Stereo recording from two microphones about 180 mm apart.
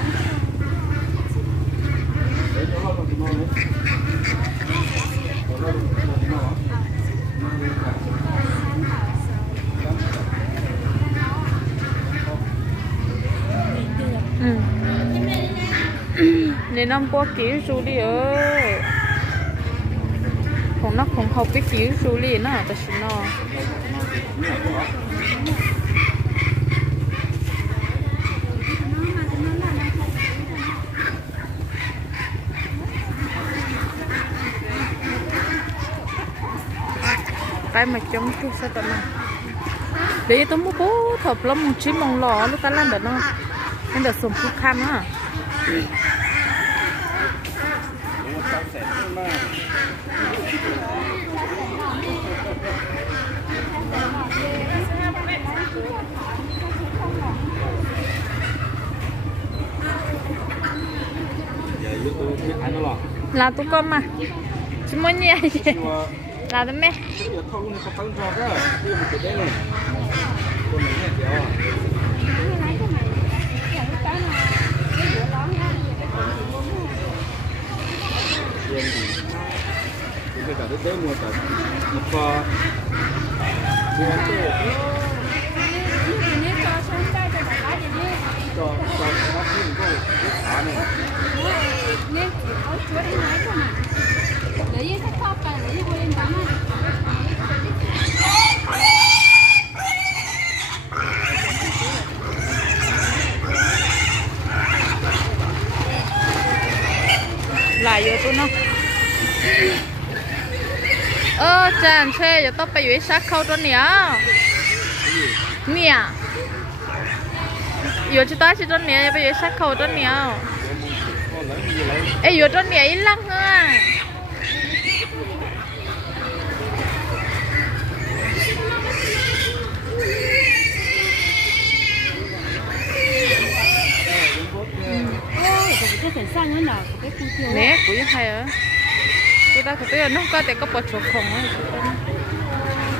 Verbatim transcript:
Để năm qua kiểu số đi ơi không nó không học cái kiểu số đi nó ta xin nó cái mà chống chút sao tận này để tôi mua bố thập lắm một chín mong lò lúc ta làm được nó nên được dùng thuốc khăn á là tôi con mà chỉ muốn nhẹ là tôi mẹ cái cả đấy mua cả một pha cho cho nó thêm cái cá này nên áo chuối đấy nói cơ mà lấy cái thóc cái lấy cái lên bán lại vô tôi nó ơ chàng xe giờ tao phải dưới sát khâu cho nè mía giờ chúng ta chỉ cho nè phải dưới sát khâu cho nè ê giờ cho nè ít lắm ha nè của những hay á, người ta có thể nó có thể có bớt chuột không á,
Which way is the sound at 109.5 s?
5° right (ahead or behind).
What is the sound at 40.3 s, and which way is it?
Speech, 20° right (ahead or behind).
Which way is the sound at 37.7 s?
10° right (ahead or behind).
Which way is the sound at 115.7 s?
5° right (ahead or behind).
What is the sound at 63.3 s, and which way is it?
A woman's voice, 15° right (ahead or behind).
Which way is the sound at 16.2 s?
10° right (ahead or behind).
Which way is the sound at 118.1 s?
10° right (ahead or behind).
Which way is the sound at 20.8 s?
15° right (ahead or behind).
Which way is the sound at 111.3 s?
10° right (ahead or behind).